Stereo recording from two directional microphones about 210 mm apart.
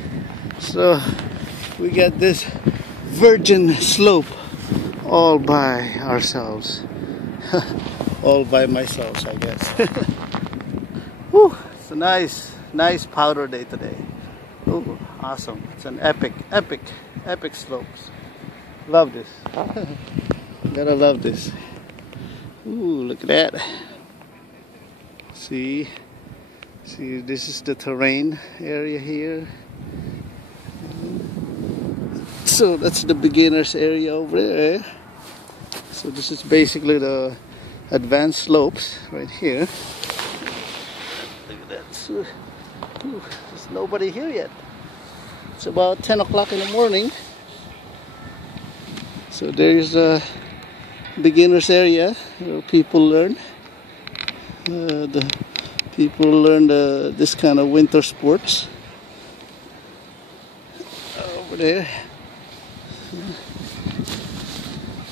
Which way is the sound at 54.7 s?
35° left (ahead or behind).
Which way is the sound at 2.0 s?
40° left (ahead or behind).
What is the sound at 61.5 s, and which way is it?
Speech, 35° left (ahead or behind).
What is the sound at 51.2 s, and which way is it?
Speech, 35° left (ahead or behind).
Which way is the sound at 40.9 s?
Centre (ahead or behind).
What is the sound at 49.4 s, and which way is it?
Speech, 25° left (ahead or behind).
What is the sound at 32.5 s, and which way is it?
Speech, 35° left (ahead or behind).